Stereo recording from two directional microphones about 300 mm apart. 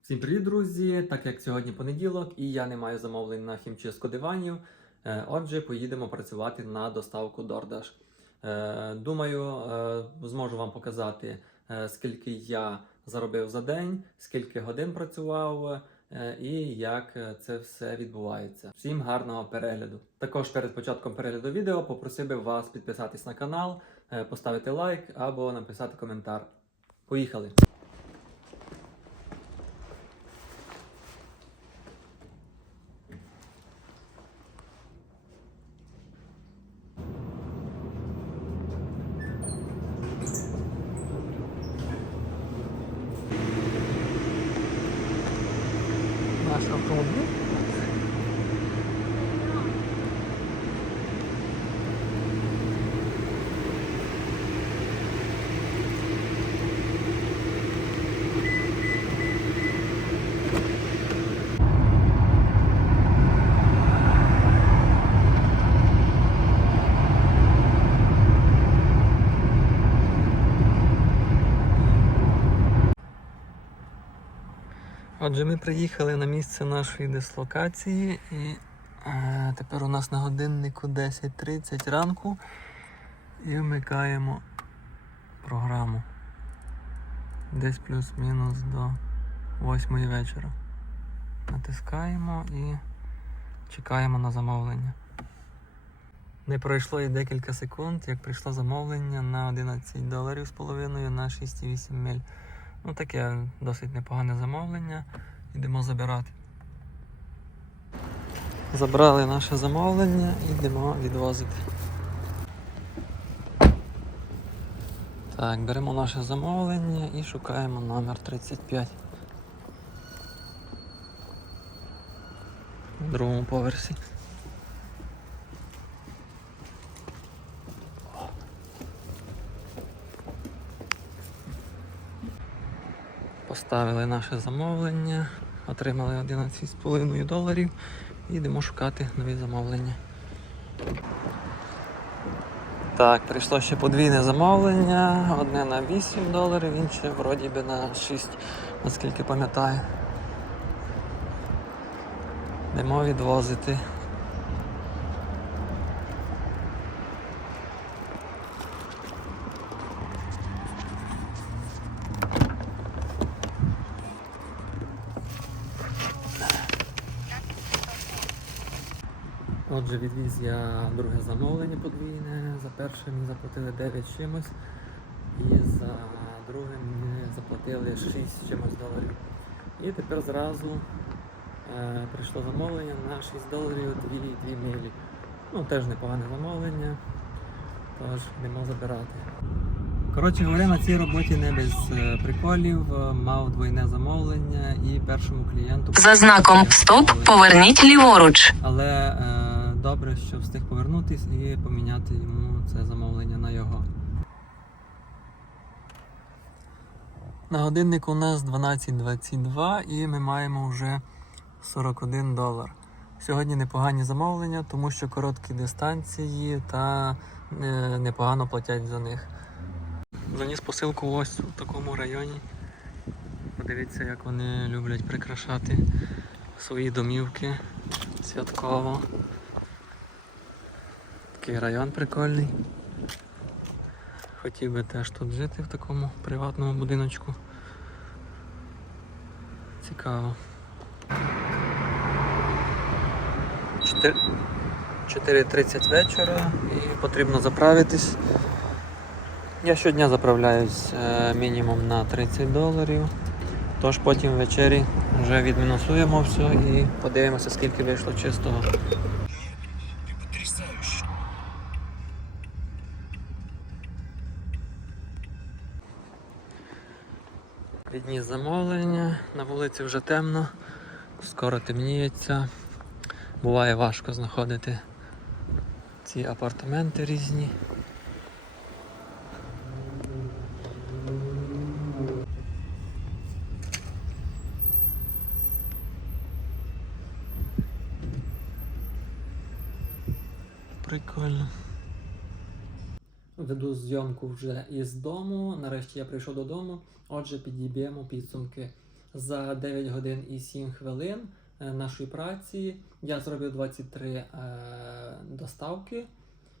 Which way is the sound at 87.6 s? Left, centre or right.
Centre.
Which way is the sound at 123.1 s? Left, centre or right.
Centre.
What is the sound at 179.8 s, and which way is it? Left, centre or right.
Speech, centre.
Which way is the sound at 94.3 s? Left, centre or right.
Centre.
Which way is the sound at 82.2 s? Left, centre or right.
Centre.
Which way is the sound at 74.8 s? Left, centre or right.
Centre.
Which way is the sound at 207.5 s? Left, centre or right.
Centre.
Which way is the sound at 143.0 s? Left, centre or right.
Centre.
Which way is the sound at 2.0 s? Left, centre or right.
Centre.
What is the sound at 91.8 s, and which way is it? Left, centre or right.
Speech, centre.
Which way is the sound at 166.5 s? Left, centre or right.
Right.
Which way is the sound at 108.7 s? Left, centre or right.
Centre.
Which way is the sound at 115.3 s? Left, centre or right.
Centre.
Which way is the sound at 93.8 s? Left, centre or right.
Centre.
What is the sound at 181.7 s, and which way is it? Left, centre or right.
Speech, centre.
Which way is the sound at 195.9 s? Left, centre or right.
Centre.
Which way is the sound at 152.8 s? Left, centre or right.
Centre.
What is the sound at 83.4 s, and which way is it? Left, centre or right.
Speech, centre.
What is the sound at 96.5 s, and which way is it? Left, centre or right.
Speech, centre.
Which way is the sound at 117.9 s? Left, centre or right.
Centre.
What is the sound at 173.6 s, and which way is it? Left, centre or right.
Speech, centre.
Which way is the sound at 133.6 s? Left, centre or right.
Centre.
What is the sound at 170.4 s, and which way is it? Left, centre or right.
Speech, centre.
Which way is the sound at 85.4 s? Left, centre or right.
Centre.